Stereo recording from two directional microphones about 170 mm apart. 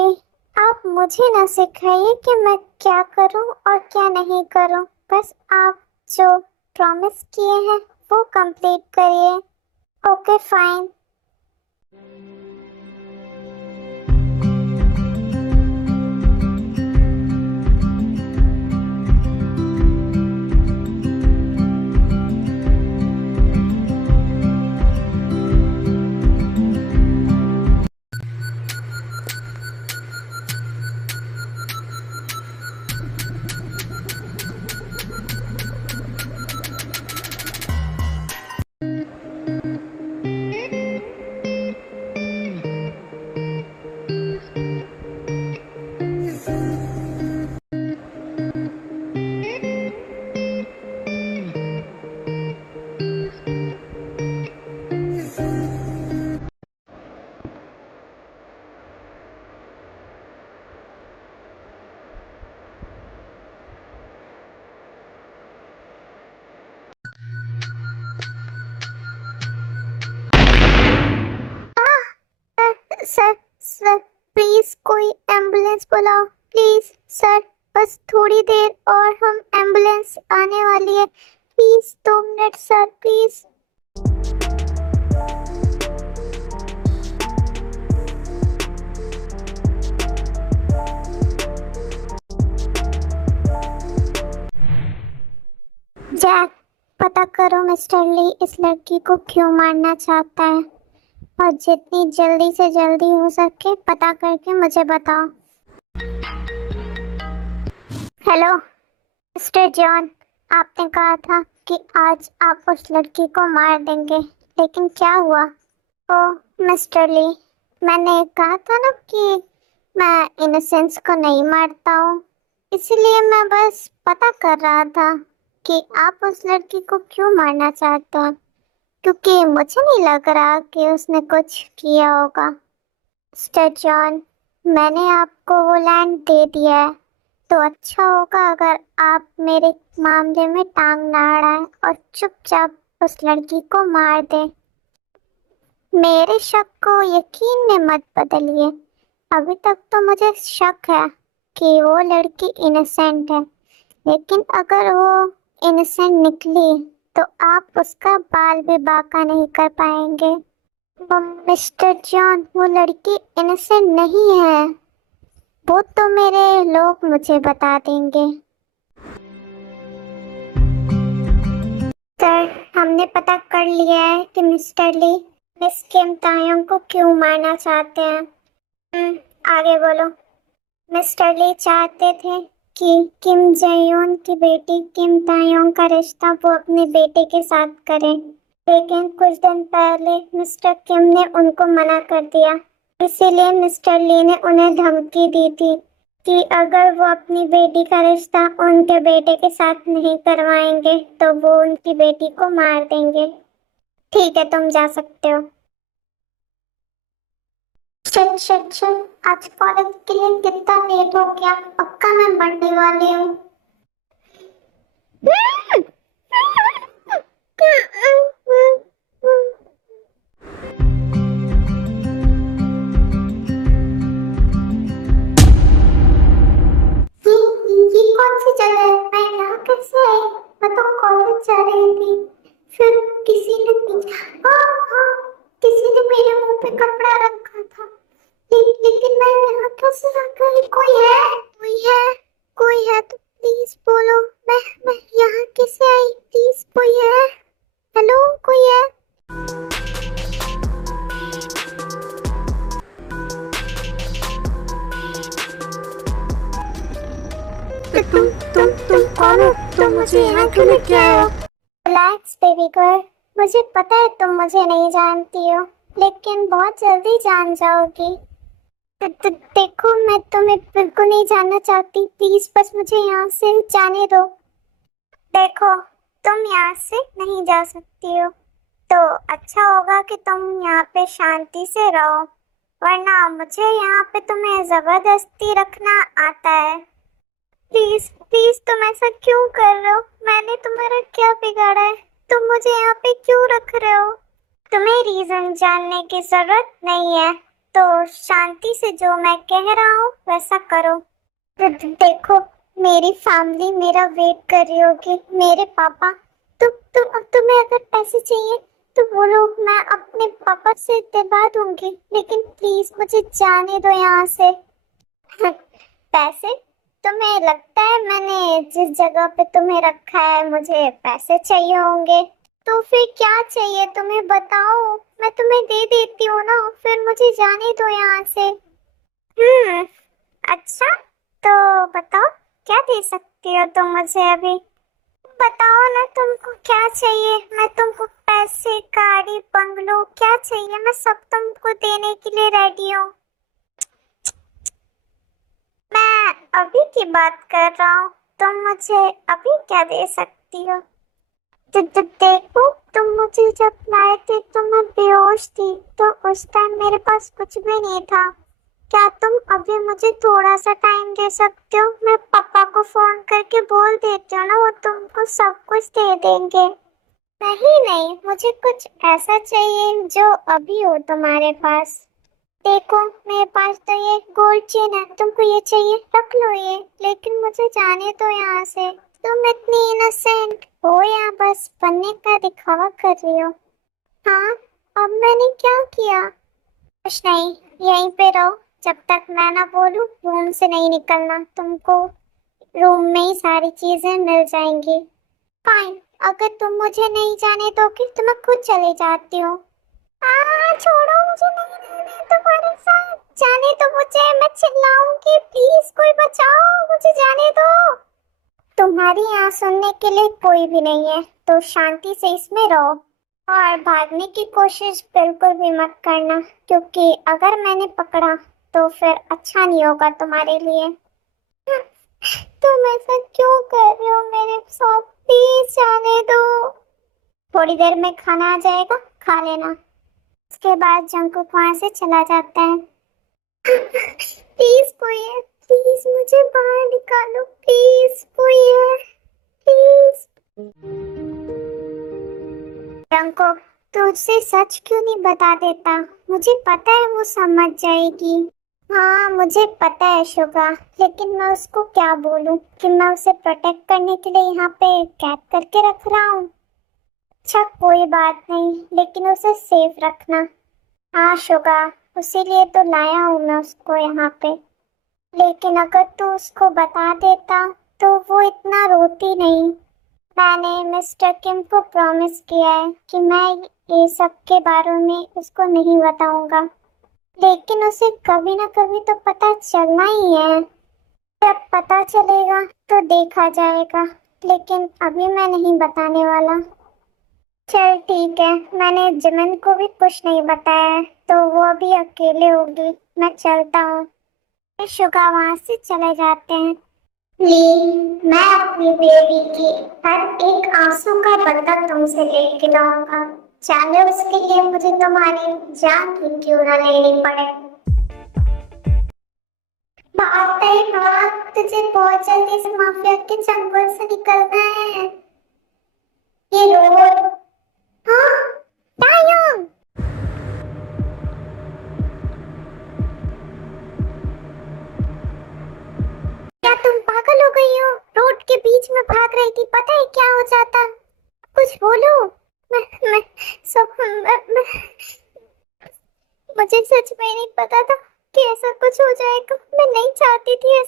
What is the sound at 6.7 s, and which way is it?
A child's voice, 35° right (ahead or behind).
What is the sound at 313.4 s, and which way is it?
Child singing, 25° right (ahead or behind).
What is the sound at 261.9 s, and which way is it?
A child's voice, 25° right (ahead or behind).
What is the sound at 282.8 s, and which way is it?
Child singing, 15° right (ahead or behind).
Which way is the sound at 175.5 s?
25° right (ahead or behind).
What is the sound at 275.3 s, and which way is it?
Child singing, 15° right (ahead or behind).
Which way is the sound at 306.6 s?
20° right (ahead or behind).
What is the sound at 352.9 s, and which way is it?
Music, 15° right (ahead or behind).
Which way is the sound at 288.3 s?
15° right (ahead or behind).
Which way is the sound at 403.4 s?
30° right (ahead or behind).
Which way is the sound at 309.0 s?
25° right (ahead or behind).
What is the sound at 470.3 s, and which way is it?
Child singing, 25° right (ahead or behind).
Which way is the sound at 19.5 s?
Centre (ahead or behind).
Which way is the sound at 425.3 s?
25° right (ahead or behind).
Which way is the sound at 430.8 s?
30° right (ahead or behind).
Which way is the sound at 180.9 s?
35° right (ahead or behind).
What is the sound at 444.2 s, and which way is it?
Child singing, 30° right (ahead or behind).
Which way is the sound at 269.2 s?
25° right (ahead or behind).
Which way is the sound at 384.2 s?
30° right (ahead or behind).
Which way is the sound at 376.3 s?
25° right (ahead or behind).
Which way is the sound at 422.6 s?
25° right (ahead or behind).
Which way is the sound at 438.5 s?
30° right (ahead or behind).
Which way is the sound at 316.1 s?
25° right (ahead or behind).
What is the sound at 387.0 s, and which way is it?
A child's voice, 30° right (ahead or behind).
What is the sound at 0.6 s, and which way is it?
A child's voice, 40° right (ahead or behind).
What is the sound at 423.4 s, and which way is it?
Child singing, 25° right (ahead or behind).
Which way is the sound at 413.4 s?
25° right (ahead or behind).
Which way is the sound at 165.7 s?
35° right (ahead or behind).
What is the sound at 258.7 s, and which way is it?
Speech, centre (ahead or behind).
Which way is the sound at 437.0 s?
30° right (ahead or behind).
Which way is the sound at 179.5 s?
30° right (ahead or behind).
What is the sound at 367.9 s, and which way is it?
A child's voice, 20° right (ahead or behind).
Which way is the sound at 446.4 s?
30° right (ahead or behind).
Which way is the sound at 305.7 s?
20° right (ahead or behind).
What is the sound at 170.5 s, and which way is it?
Music, centre (ahead or behind).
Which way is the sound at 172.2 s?
35° right (ahead or behind).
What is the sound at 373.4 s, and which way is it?
A child's voice, 30° right (ahead or behind).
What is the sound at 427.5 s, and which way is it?
Child singing, 25° right (ahead or behind).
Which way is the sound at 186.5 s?
30° right (ahead or behind).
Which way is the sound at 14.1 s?
Centre (ahead or behind).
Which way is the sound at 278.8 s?
15° right (ahead or behind).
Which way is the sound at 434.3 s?
30° right (ahead or behind).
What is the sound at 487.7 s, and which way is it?
Child singing, 25° right (ahead or behind).